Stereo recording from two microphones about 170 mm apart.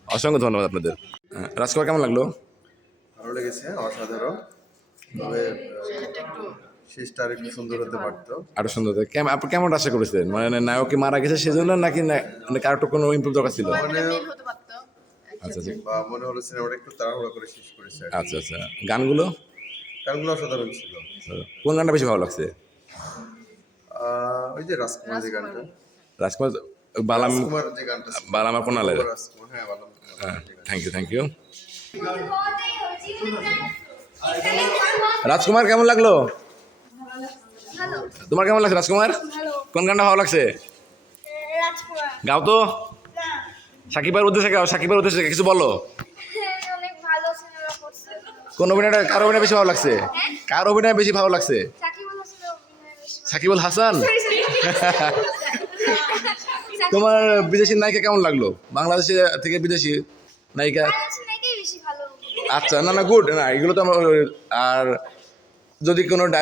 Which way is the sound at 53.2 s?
5° left (ahead or behind).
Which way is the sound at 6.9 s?
15° left (ahead or behind).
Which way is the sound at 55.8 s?
15° left (ahead or behind).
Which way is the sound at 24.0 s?
15° left (ahead or behind).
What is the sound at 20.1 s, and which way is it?
Speech, 15° left (ahead or behind).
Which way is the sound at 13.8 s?
20° left (ahead or behind).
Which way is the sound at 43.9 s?
10° left (ahead or behind).